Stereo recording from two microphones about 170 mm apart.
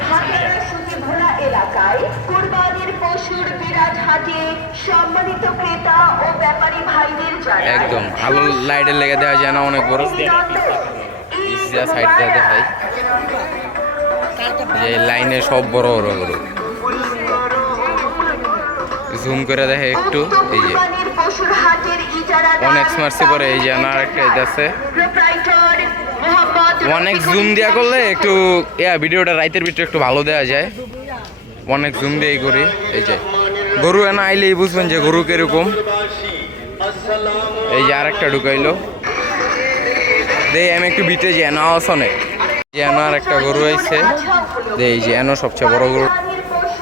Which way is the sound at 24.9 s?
90° right.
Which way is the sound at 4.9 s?
45° left (ahead or behind).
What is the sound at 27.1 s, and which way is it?
A man's voice, 70° right (ahead or behind).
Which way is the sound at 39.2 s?
50° right (ahead or behind).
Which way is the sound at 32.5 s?
50° left (ahead or behind).